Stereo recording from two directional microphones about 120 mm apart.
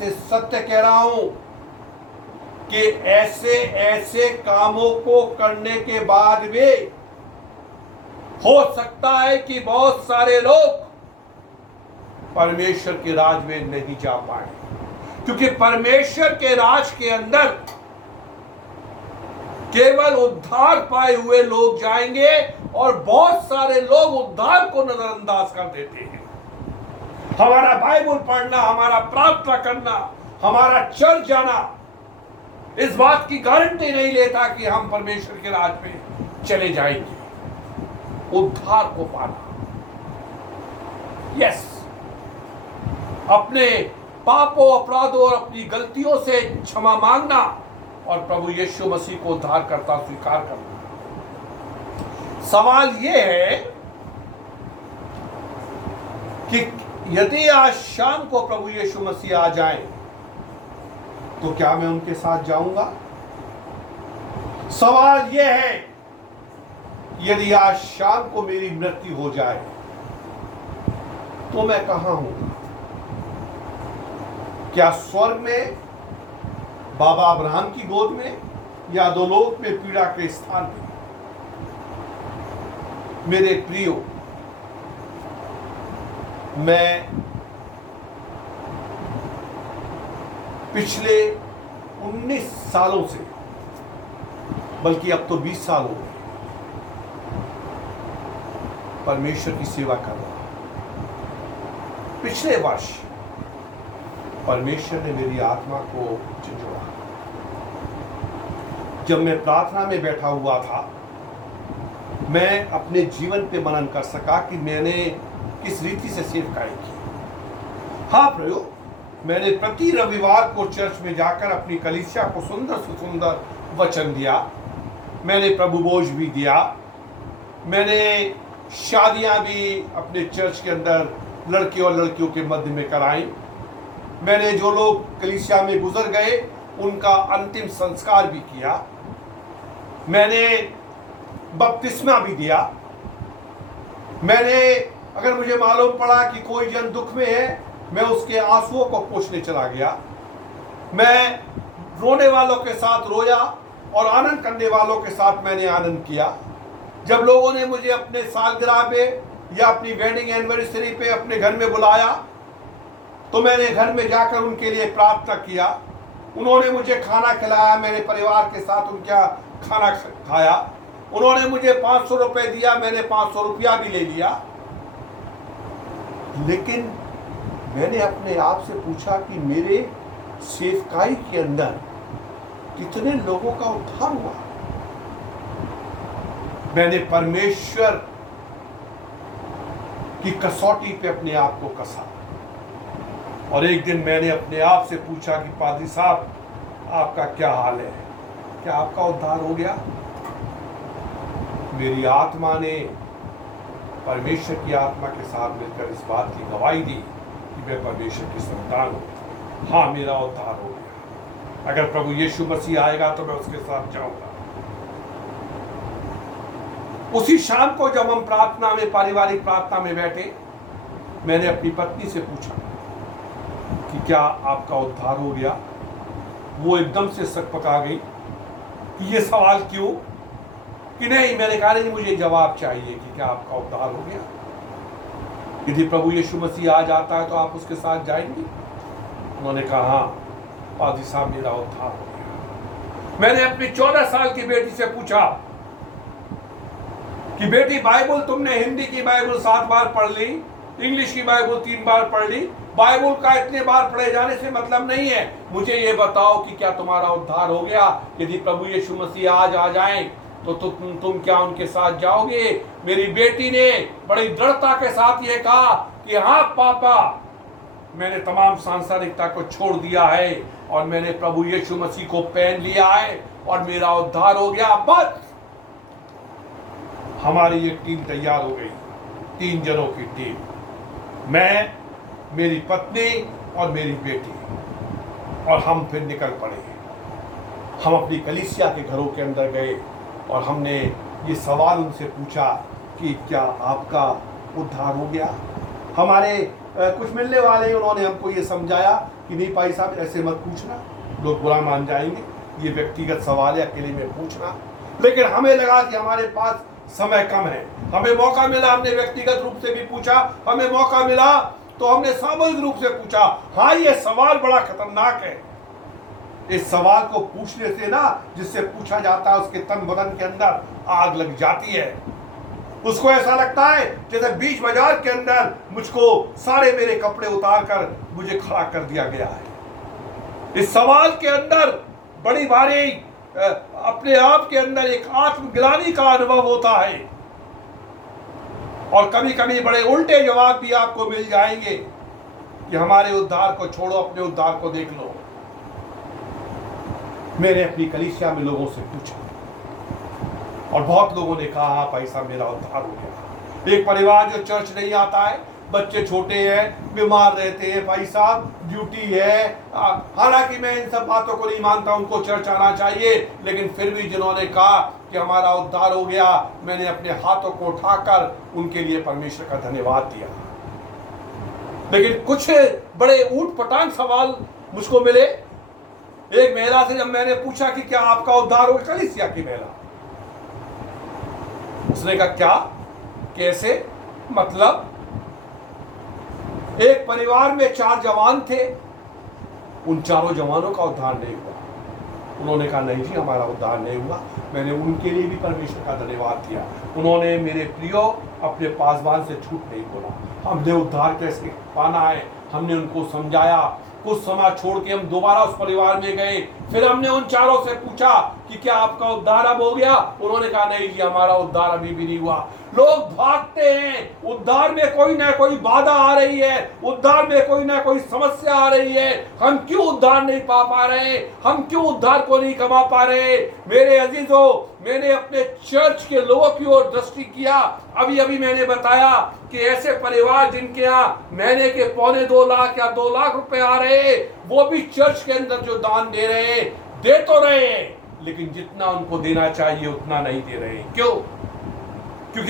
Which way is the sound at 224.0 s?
30° right (ahead or behind).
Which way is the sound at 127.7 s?
35° right (ahead or behind).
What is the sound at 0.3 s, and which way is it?
Speech, 45° right (ahead or behind).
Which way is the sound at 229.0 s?
30° right (ahead or behind).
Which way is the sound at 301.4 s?
35° right (ahead or behind).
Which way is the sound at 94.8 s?
30° right (ahead or behind).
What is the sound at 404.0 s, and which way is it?
A man's voice, 35° right (ahead or behind).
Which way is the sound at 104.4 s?
30° right (ahead or behind).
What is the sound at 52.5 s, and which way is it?
A man's voice, 30° right (ahead or behind).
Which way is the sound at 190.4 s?
35° right (ahead or behind).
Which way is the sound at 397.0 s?
25° right (ahead or behind).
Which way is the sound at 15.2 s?
30° right (ahead or behind).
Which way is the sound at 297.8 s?
40° right (ahead or behind).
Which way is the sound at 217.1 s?
30° right (ahead or behind).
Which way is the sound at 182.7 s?
40° right (ahead or behind).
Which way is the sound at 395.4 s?
40° right (ahead or behind).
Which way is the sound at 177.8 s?
40° right (ahead or behind).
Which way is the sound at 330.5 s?
25° right (ahead or behind).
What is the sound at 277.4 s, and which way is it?
A man's voice, 30° right (ahead or behind).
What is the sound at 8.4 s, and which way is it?
A man's voice, 35° right (ahead or behind).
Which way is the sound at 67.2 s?
35° right (ahead or behind).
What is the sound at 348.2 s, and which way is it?
Speech, 45° right (ahead or behind).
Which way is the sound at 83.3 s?
30° right (ahead or behind).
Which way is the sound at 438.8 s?
30° right (ahead or behind).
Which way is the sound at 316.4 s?
30° right (ahead or behind).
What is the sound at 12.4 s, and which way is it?
A man's voice, 30° right (ahead or behind).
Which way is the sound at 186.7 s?
35° right (ahead or behind).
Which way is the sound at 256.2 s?
40° right (ahead or behind).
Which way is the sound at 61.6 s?
35° right (ahead or behind).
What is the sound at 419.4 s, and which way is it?
A man's voice, 45° right (ahead or behind).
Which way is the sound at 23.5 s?
30° right (ahead or behind).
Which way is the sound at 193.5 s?
30° right (ahead or behind).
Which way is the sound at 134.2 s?
35° right (ahead or behind).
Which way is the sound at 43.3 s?
35° right (ahead or behind).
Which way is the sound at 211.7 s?
30° right (ahead or behind).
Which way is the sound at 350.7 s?
30° right (ahead or behind).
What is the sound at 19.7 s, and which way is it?
A man's voice, 30° right (ahead or behind).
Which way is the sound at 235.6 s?
35° right (ahead or behind).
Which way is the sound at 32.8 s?
25° right (ahead or behind).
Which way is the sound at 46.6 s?
35° right (ahead or behind).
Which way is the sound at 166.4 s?
45° right (ahead or behind).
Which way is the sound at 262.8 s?
55° right (ahead or behind).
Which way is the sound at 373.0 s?
35° right (ahead or behind).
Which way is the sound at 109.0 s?
35° right (ahead or behind).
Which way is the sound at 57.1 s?
30° right (ahead or behind).